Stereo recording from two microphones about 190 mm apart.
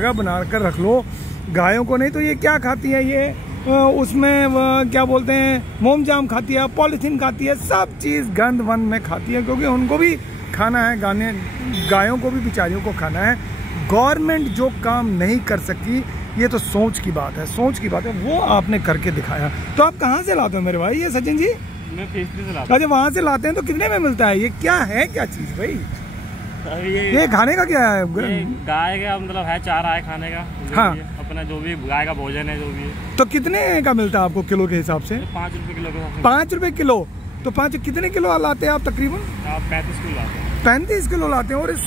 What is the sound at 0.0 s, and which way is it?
Speech, 10° left (ahead or behind).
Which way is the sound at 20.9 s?
35° left (ahead or behind).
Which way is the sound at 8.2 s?
10° left (ahead or behind).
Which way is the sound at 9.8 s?
10° right (ahead or behind).